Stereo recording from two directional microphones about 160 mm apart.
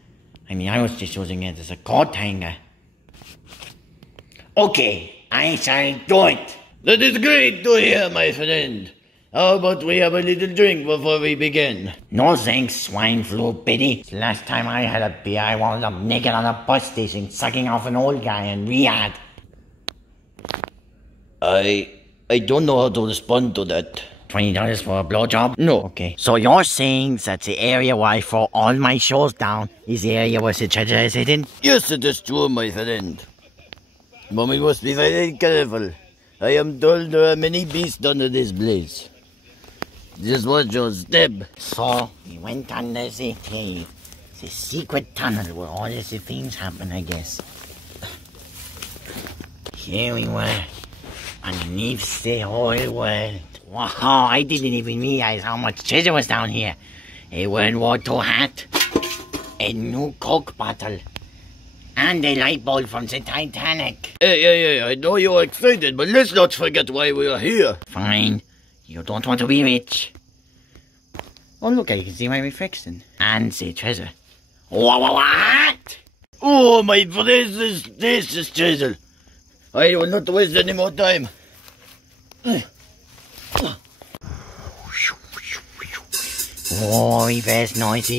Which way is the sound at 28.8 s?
15° right (ahead or behind).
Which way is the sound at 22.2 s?
Centre (ahead or behind).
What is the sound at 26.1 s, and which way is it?
Speech, 5° right (ahead or behind).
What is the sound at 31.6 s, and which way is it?
Speech, 10° left (ahead or behind).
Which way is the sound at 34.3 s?
25° left (ahead or behind).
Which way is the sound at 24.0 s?
5° left (ahead or behind).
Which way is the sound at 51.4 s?
5° left (ahead or behind).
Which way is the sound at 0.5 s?
10° left (ahead or behind).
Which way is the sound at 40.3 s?
25° left (ahead or behind).